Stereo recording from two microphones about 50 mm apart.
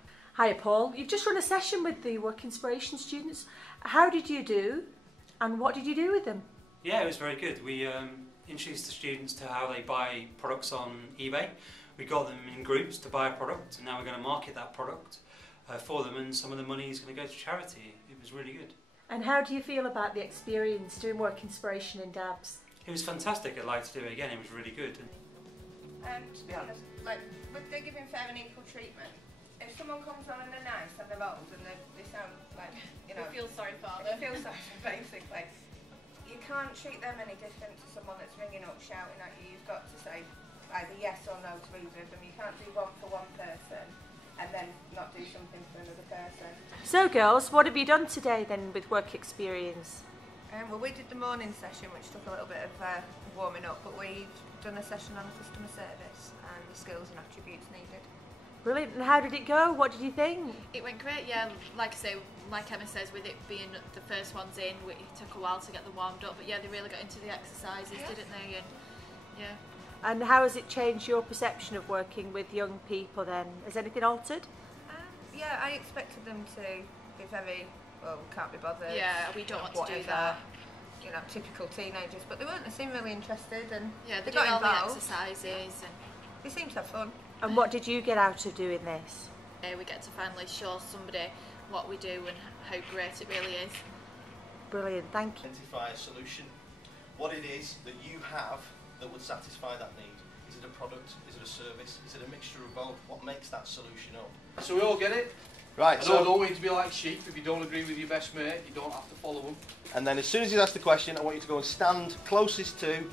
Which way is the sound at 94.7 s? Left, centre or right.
Centre.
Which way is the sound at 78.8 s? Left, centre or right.
Centre.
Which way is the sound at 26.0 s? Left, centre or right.
Centre.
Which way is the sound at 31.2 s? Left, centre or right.
Centre.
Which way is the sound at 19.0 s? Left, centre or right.
Centre.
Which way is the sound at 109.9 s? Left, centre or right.
Centre.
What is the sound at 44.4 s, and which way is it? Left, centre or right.
Speech, left.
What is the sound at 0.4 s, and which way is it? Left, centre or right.
A woman's voice, centre.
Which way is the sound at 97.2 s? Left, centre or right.
Centre.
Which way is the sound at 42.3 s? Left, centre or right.
Left.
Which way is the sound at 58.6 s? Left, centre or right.
Centre.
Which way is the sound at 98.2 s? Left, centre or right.
Centre.